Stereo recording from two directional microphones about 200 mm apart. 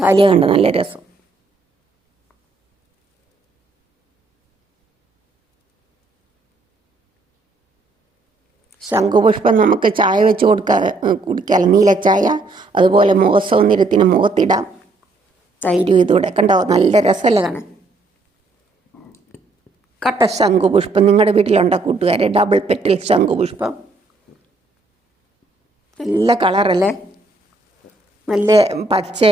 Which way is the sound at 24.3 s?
55° left (ahead or behind).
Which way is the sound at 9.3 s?
45° right (ahead or behind).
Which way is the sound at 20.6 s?
30° right (ahead or behind).